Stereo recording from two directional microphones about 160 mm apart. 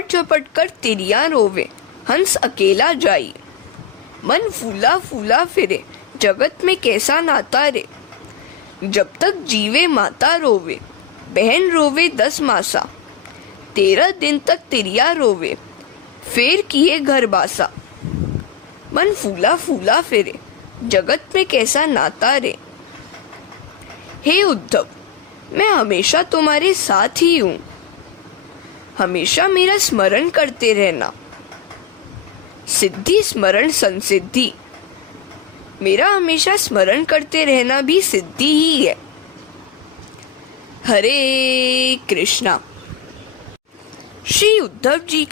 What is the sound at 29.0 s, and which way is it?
Speech, 65° left (ahead or behind).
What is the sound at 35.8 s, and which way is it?
Speech, 60° left (ahead or behind).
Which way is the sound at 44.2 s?
70° left (ahead or behind).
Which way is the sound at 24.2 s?
65° left (ahead or behind).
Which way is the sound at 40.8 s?
60° left (ahead or behind).